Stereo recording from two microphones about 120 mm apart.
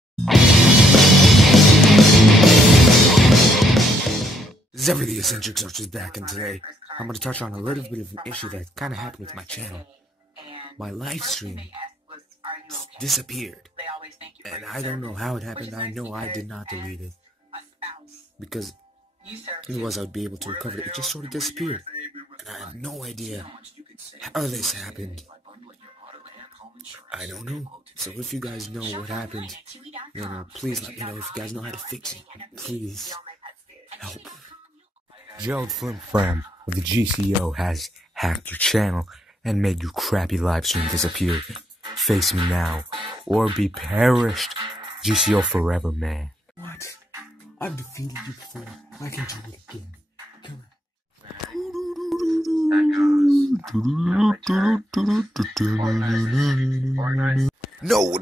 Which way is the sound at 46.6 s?
20° left (ahead or behind).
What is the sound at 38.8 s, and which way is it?
Speech, centre (ahead or behind).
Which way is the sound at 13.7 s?
50° right (ahead or behind).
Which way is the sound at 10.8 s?
Centre (ahead or behind).